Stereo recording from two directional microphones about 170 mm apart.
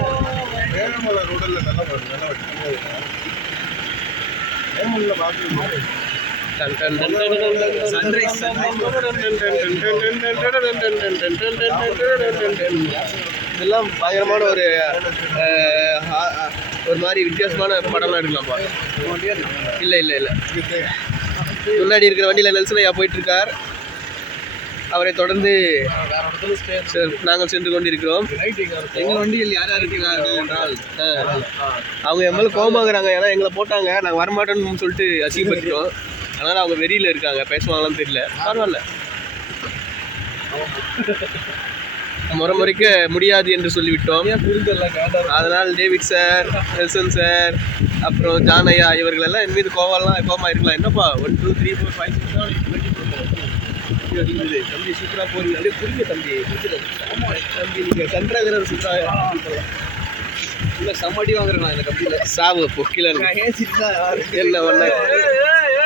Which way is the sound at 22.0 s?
25° left (ahead or behind).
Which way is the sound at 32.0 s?
15° left (ahead or behind).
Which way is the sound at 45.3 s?
10° left (ahead or behind).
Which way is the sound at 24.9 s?
20° left (ahead or behind).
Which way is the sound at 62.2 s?
30° left (ahead or behind).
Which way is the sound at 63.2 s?
50° left (ahead or behind).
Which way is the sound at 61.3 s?
45° left (ahead or behind).